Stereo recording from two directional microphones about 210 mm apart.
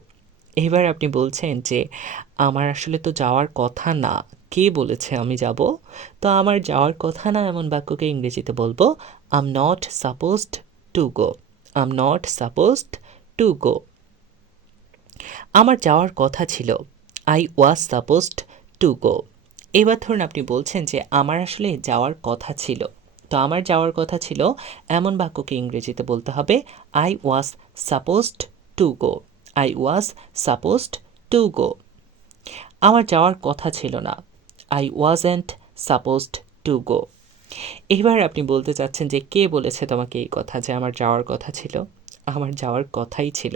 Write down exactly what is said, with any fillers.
এবার আপনি বলছেন যে আমার আসলে তো যাওয়ার কথা না, কে বলেছে আমি যাব? তো আমার যাওয়ার কথা না এমন বাক্যকে ইংরেজিতে বলবো I am not supposed to go. I am not supposed to go. আমার যাওয়ার কথা ছিল, I was supposed to go. এবার ধরুন আপনি বলছেন যে আমার আসলে যাওয়ার কথা ছিল, তো আমার যাওয়ার কথা ছিল এমন বাক্যকে ইংরেজিতে বলতে হবে I was supposed to go. I was supposed to go. আমার যাওয়ার কথা ছিল না, I wasn't supposed to go. এবার আপনি বলতে চাচ্ছেন যে কে বলেছে তোমাকে এই কথা যে আমার যাওয়ার কথা ছিল? আমার যাওয়ার কথাই ছিল।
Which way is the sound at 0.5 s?
35° right (ahead or behind).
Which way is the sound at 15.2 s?
40° right (ahead or behind).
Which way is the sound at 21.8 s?
30° right (ahead or behind).